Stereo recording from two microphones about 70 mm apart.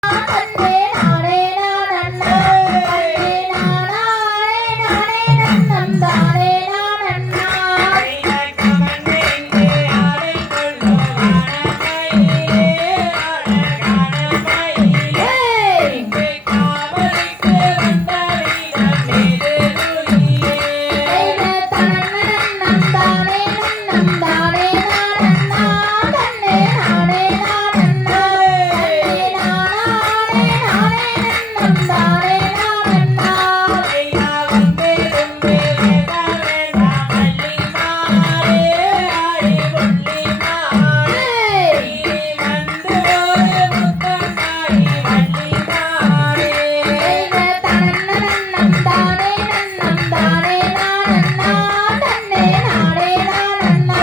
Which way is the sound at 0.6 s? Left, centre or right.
Right.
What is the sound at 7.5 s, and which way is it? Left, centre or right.
Music, right.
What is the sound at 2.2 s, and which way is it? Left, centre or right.
Music, right.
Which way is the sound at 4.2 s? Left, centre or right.
Right.